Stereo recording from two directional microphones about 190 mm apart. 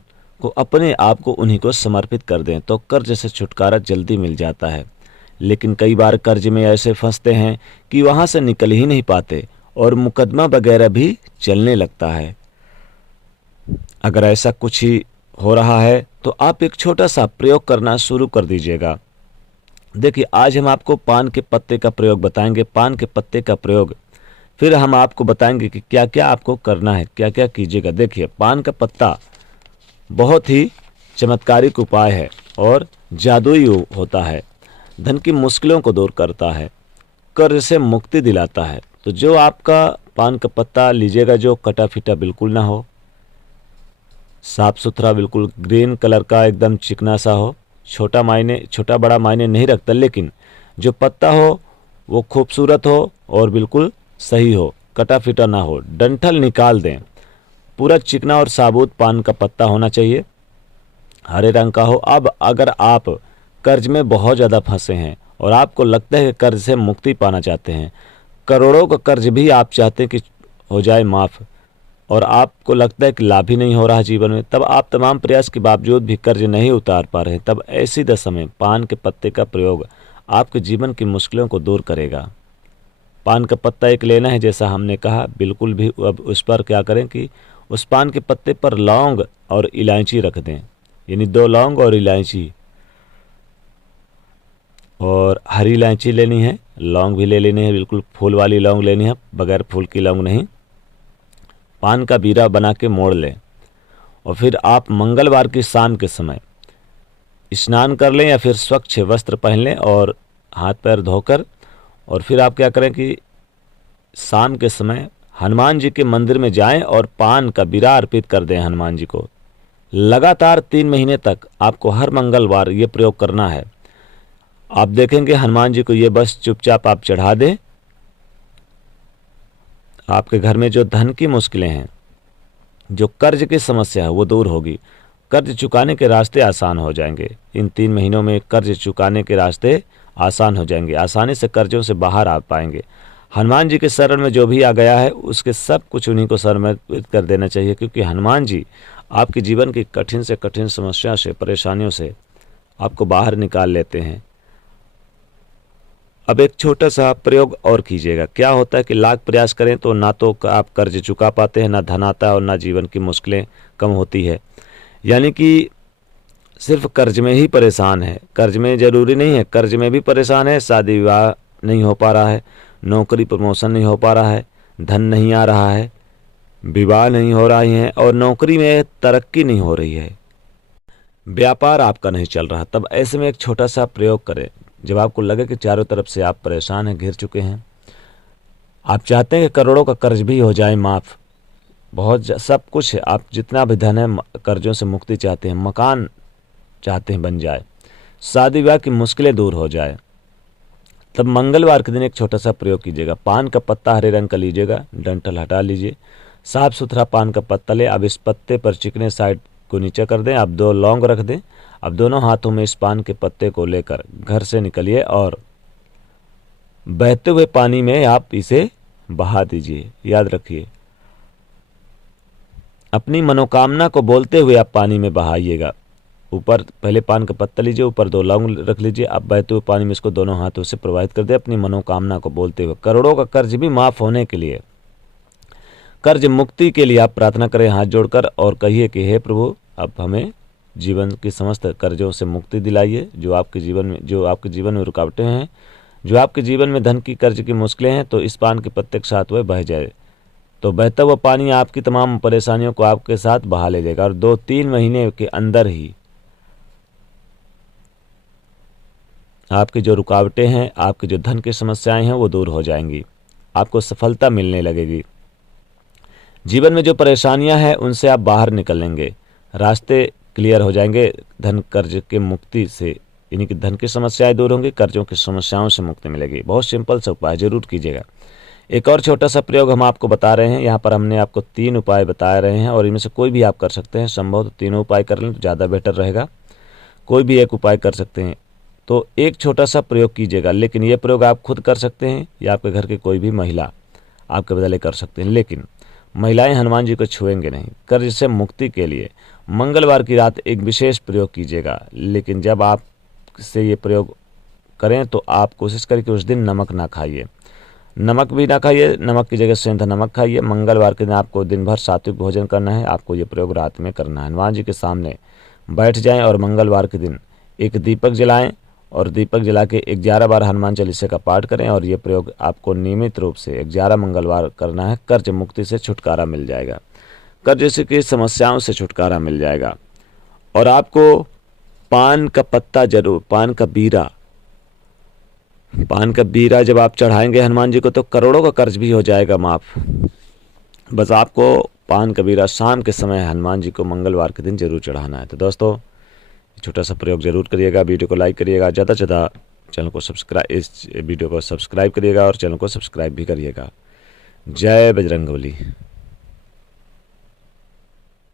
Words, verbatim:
को अपने आप को उन्हीं को समर्पित कर दें तो कर्ज से छुटकारा जल्दी मिल जाता है। लेकिन कई बार कर्ज में ऐसे फंसते हैं कि वहाँ से निकल ही नहीं पाते और मुकदमा वगैरह भी चलने लगता है। अगर ऐसा कुछ ही हो रहा है तो आप एक छोटा सा प्रयोग करना शुरू कर दीजिएगा। देखिए, आज हम आपको पान के पत्ते का प्रयोग बताएंगे। पान के पत्ते का प्रयोग फिर हम आपको बताएंगे कि क्या क्या आपको करना है, क्या क्या कीजिएगा। देखिए, पान का पत्ता बहुत ही चमत्कारिक उपाय है और जादुई होता है। धन की मुश्किलों को दूर करता है, कर्ज से मुक्ति दिलाता है। तो जो आपका पान का पत्ता लीजिएगा जो कटा फिटा बिल्कुल ना हो, साफ सुथरा बिल्कुल ग्रीन कलर का एकदम चिकना सा हो, छोटा मायने छोटा बड़ा मायने नहीं रखता, लेकिन जो पत्ता हो वो खूबसूरत हो और बिल्कुल सही हो, कटा फिटा ना हो। डंठल निकाल दें, पूरा चिकना और साबुत पान का पत्ता होना चाहिए, हरे रंग का हो। अब अगर आप कर्ज में बहुत ज़्यादा फंसे हैं और आपको लगता है कि कर्ज से मुक्ति पाना चाहते हैं, करोड़ों का कर्ज भी आप चाहते हैं कि हो जाए माफ़, और आपको लगता है कि लाभ ही नहीं हो रहा जीवन में, तब आप तमाम प्रयास के बावजूद भी कर्ज नहीं उतार पा रहे, तब ऐसी दशा में पान के पत्ते का प्रयोग आपके जीवन की मुश्किलों को दूर करेगा। पान का पत्ता एक लेना है, जैसा हमने कहा, बिल्कुल भी अब उस पर क्या करें कि उस पान के पत्ते पर लौंग और इलायची रख दें, यानी दो लौंग और इलायची, और हरी इलायची लेनी है, लौंग भी ले लेनी है, बिल्कुल फूल वाली लौंग लेनी है, बगैर फूल की लौंग नहीं। पान का बीरा बना के मोड़ लें और फिर आप मंगलवार की शाम के समय स्नान कर लें या फिर स्वच्छ वस्त्र पहन लें और हाथ पैर धोकर, और फिर आप क्या करें कि शाम के समय हनुमान जी के मंदिर में जाएं और पान का बीरा अर्पित कर दें हनुमान जी को। लगातार तीन महीने तक आपको हर मंगलवार ये प्रयोग करना है। आप देखेंगे हनुमान जी को ये बस चुपचाप आप चढ़ा दें, आपके घर में जो धन की मुश्किलें हैं, जो कर्ज की समस्या है वो दूर होगी, कर्ज चुकाने के रास्ते आसान हो जाएंगे। इन तीन महीनों में कर्ज चुकाने के रास्ते आसान हो जाएंगे, आसानी से कर्जों से बाहर आ पाएंगे। हनुमान जी के शरण में जो भी आ गया है उसके सब कुछ उन्हीं को समर्पित कर देना चाहिए, क्योंकि हनुमान जी आपके जीवन की कठिन से कठिन समस्या से, परेशानियों से आपको बाहर निकाल लेते हैं। अब एक छोटा सा प्रयोग और कीजिएगा। क्या होता है कि लाख प्रयास करें तो ना तो आप कर्ज चुका पाते हैं, ना धन आता है और ना जीवन की मुश्किलें कम होती है, यानी कि सिर्फ कर्ज में ही परेशान है। कर्ज में ज़रूरी नहीं है, कर्ज में भी परेशान है, शादी विवाह नहीं हो पा रहा है, नौकरी प्रमोशन नहीं हो पा रहा है, धन नहीं आ रहा है, विवाह नहीं हो रही है और नौकरी में तरक्की नहीं हो रही है, व्यापार आपका नहीं चल रहा, तब ऐसे में एक छोटा सा प्रयोग करें। जब आपको लगे कि चारों तरफ से आप परेशान हैं, घिर चुके हैं, आप चाहते हैं कि करोड़ों का कर्ज भी हो जाए माफ़, बहुत सब कुछ है, आप जितना भी धन है कर्जों से मुक्ति चाहते हैं, मकान चाहते हैं बन जाए, शादी विवाह की मुश्किलें दूर हो जाए, तब मंगलवार के दिन एक छोटा सा प्रयोग कीजिएगा। पान का पत्ता हरे रंग का लीजिएगा, डंठल हटा लीजिए, साफ सुथरा पान का पत्ता ले, अब इस पत्ते पर चिकने साइड को नीचे कर दें, अब दो लौंग रख दें। अब दोनों हाथों में इस पान के पत्ते को लेकर घर से निकलिए और बहते हुए पानी में आप इसे बहा दीजिए। याद रखिए, अपनी मनोकामना को बोलते हुए आप पानी में बहाइएगा। ऊपर पहले पान का पत्ता लीजिए, ऊपर दो लौंग रख लीजिए, अब बहते हुए पानी में इसको दोनों हाथों से प्रवाहित कर दे, अपनी मनोकामना को बोलते हुए। करोड़ों का कर्ज भी माफ होने के लिए, कर्ज मुक्ति के लिए आप प्रार्थना करें हाथ जोड़कर और कहिए कि हे प्रभु, अब हमें जीवन की समस्त कर्जों से मुक्ति दिलाइए, जो आपके जीवन में जो आपके जीवन में रुकावटें हैं, जो आपके जीवन में धन की कर्ज की मुश्किलें हैं, तो इस पान के पत्ते के साथ वह बह जाए। तो बहता हुआ पानी आपकी तमाम परेशानियों को आपके साथ बहा ले जाएगा और दो तीन महीने के अंदर ही आपकी जो रुकावटें हैं, आपकी जो धन की समस्याएं हैं, वो दूर हो जाएंगी, आपको सफलता मिलने लगेगी। जीवन में जो परेशानियां हैं उनसे आप बाहर निकलेंगे, रास्ते क्लियर हो जाएंगे धन कर्ज के मुक्ति से, यानी कि धन की समस्याएं दूर होंगी, कर्जों की समस्याओं से मुक्ति मिलेगी। बहुत सिंपल सा उपाय जरूर कीजिएगा। एक और छोटा सा प्रयोग हम आपको बता रहे हैं, यहाँ पर हमने आपको तीन उपाय बता रहे हैं और इनमें से कोई भी आप कर सकते हैं, संभव तो तीनों उपाय कर लें तो ज़्यादा बेटर रहेगा, कोई भी एक उपाय कर सकते हैं। तो एक छोटा सा प्रयोग कीजिएगा, लेकिन ये प्रयोग आप खुद कर सकते हैं या आपके घर की कोई भी महिला आपके बदले कर सकते हैं, लेकिन महिलाएं हनुमान जी को छुएंगे नहीं। कर्ज से मुक्ति के लिए मंगलवार की रात एक विशेष प्रयोग कीजिएगा, लेकिन जब आप से ये प्रयोग करें तो आप कोशिश करें कि उस दिन नमक ना खाइए, नमक भी ना खाइए, नमक की जगह सेंधा नमक खाइए। मंगलवार के दिन आपको दिन भर सात्विक भोजन करना है, आपको ये प्रयोग रात में करना है। हनुमान जी के सामने बैठ जाएं और मंगलवार के दिन एक दीपक जलाएं और दीपक जला के ग्यारह बार हनुमान चालीसा का पाठ करें और ये प्रयोग आपको नियमित रूप से ग्यारह मंगलवार करना है। कर्ज मुक्ति से छुटकारा मिल जाएगा, कर्ज की समस्याओं से छुटकारा मिल जाएगा। और आपको पान का पत्ता जरूर, पान का बीरा, पान का बीरा जब आप चढ़ाएंगे हनुमान जी को तो करोड़ों का कर्ज भी हो जाएगा माफ। बस आपको पान का बीरा शाम के समय हनुमान जी को मंगलवार के दिन जरूर चढ़ाना है। तो दोस्तों छोटा सा प्रयोग जरूर करिएगा, वीडियो को लाइक करिएगा, ज़्यादा से ज़्यादा चैनल को सब्सक्राइब इस वीडियो को सब्सक्राइब करिएगा और चैनल को सब्सक्राइब भी करिएगा। जय बजरंगबली।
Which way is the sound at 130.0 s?
45° left (ahead or behind).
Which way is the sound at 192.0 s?
30° left (ahead or behind).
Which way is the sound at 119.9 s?
45° left (ahead or behind).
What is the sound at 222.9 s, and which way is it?
Speech, 30° left (ahead or behind).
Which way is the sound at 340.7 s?
30° left (ahead or behind).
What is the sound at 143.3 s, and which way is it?
Speech, 40° left (ahead or behind).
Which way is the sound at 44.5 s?
40° left (ahead or behind).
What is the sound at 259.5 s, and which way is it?
Speech, 30° left (ahead or behind).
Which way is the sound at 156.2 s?
40° left (ahead or behind).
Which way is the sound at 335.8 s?
35° left (ahead or behind).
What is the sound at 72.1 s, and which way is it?
Speech, 40° left (ahead or behind).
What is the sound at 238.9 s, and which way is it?
Speech, 30° left (ahead or behind).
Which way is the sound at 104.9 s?
35° left (ahead or behind).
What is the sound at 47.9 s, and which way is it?
A man's voice, 40° left (ahead or behind).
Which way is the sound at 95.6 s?
40° left (ahead or behind).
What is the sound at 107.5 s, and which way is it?
Speech, 40° left (ahead or behind).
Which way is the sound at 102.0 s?
40° left (ahead or behind).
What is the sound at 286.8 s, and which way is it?
Speech, 30° left (ahead or behind).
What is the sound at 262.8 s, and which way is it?
Speech, 30° left (ahead or behind).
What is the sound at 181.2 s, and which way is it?
A man's voice, 35° left (ahead or behind).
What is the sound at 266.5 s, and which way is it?
Speech, 30° left (ahead or behind).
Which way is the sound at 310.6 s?
30° left (ahead or behind).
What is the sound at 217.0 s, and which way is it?
Speech, 30° left (ahead or behind).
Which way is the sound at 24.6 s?
35° left (ahead or behind).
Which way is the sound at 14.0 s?
40° left (ahead or behind).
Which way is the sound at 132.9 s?
45° left (ahead or behind).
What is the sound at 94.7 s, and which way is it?
Speech, 40° left (ahead or behind).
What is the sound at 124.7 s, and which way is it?
Speech, 45° left (ahead or behind).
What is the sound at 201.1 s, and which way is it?
Speech, 30° left (ahead or behind).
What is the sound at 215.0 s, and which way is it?
Speech, 30° left (ahead or behind).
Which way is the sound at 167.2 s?
40° left (ahead or behind).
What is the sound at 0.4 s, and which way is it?
Speech, 40° left (ahead or behind).